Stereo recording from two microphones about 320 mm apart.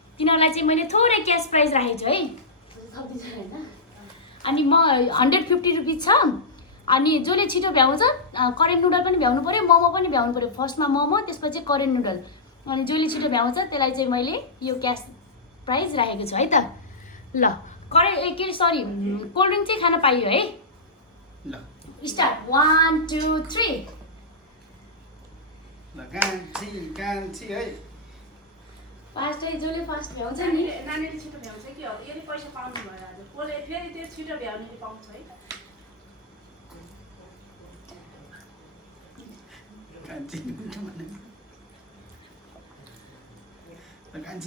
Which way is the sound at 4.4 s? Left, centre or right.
Centre.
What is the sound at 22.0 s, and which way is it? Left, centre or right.
A woman's voice, centre.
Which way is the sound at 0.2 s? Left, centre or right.
Centre.